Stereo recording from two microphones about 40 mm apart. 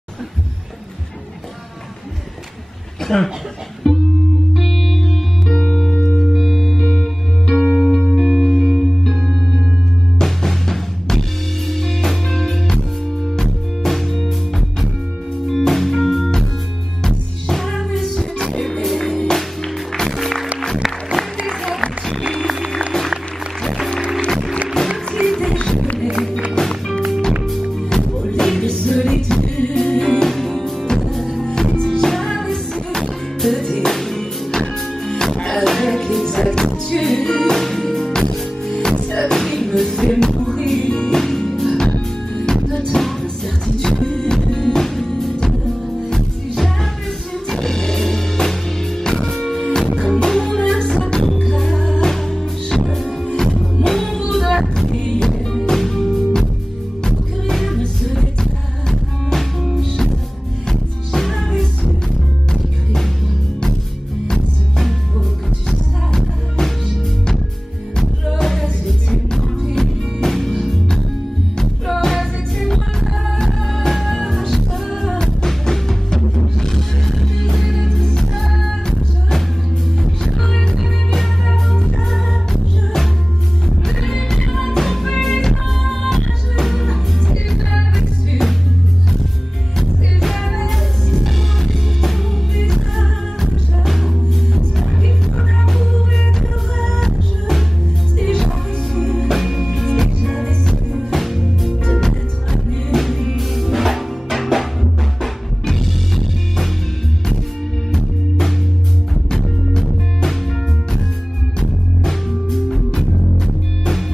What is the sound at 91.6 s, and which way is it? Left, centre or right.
Music, centre.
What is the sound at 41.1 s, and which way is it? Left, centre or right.
Music, centre.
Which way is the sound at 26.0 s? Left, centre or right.
Centre.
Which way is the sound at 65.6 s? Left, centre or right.
Centre.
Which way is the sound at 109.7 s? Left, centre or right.
Centre.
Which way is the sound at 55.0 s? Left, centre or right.
Left.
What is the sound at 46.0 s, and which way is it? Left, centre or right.
Music, centre.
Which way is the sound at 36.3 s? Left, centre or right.
Centre.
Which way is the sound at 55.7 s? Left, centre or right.
Centre.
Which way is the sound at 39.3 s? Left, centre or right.
Centre.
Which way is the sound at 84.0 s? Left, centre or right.
Centre.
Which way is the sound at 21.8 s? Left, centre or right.
Left.